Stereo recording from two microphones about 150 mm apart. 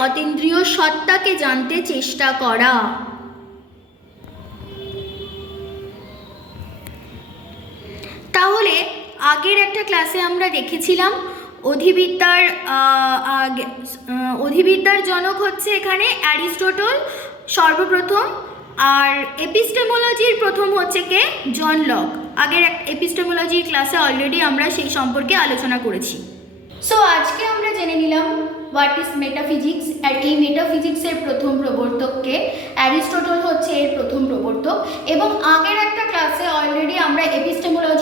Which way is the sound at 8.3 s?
15° right (ahead or behind).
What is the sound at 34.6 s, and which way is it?
Speech, 5° right (ahead or behind).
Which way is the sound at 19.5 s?
10° right (ahead or behind).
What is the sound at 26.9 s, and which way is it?
Speech, 5° right (ahead or behind).